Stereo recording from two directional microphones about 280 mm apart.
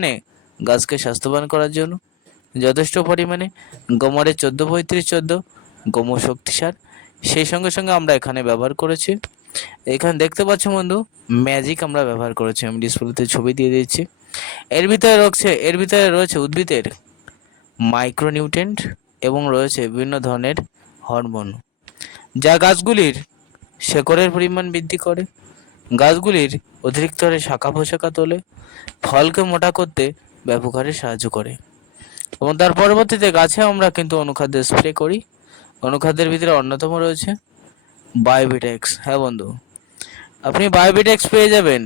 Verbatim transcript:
গাছকে স্বাস্থ্যবান করার জন্য যথেষ্ট পরিমাণে গোমরের চোদ্দো পঁয়ত্রিশ চোদ্দো গোমর শক্তি সার, সেই সঙ্গে সঙ্গে আমরা এখানে ব্যবহার করেছি, এখানে দেখতে পাচ্ছ বন্ধু ম্যাজিক আমরা ব্যবহার করেছি, আমি ডিসপ্লেতে ছবি দিয়ে দিচ্ছি। এর ভিতরে রয়েছে এর ভিতরে রয়েছে উদ্ভিদের মাইক্রোনিউট্রিয়েন্ট এবং রয়েছে বিভিন্ন ধরনের হরমোন, যা গাছগুলির শেকড়ের পরিমাণ বৃদ্ধি করে, গাছগুলির অতিরিক্ত হারে শাখা প্রশাখা তোলে, ফলকে মোটা করতে ব্যাপক হারে সাহায্য করে এবং তার পরবর্তীতে গাছে আমরা কিন্তু অনুখাদ্য স্প্রে করি। অনুখাদ্যের ভিতরে অন্যতম রয়েছে বায়োভিটা এক্স। হ্যাঁ বন্ধু, আপনি বায়োভিটা এক্স পেয়ে যাবেন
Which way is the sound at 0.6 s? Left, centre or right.
Left.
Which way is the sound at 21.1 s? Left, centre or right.
Left.